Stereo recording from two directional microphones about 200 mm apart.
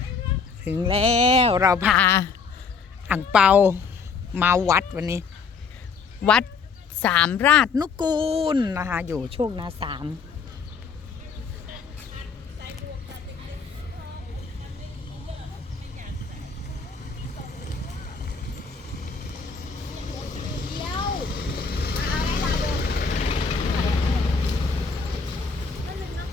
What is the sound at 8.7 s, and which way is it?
Speech, 10° right (ahead or behind).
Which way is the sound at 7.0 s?
5° left (ahead or behind).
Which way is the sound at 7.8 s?
20° right (ahead or behind).